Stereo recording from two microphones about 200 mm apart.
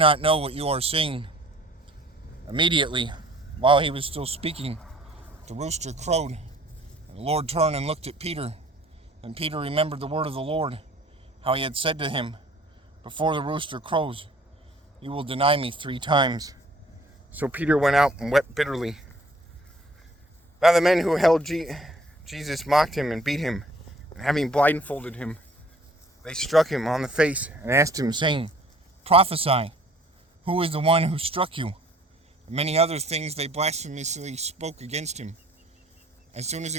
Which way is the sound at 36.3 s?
35° right (ahead or behind).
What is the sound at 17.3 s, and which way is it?
Speech, 10° right (ahead or behind).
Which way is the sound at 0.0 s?
25° right (ahead or behind).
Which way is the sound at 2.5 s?
25° right (ahead or behind).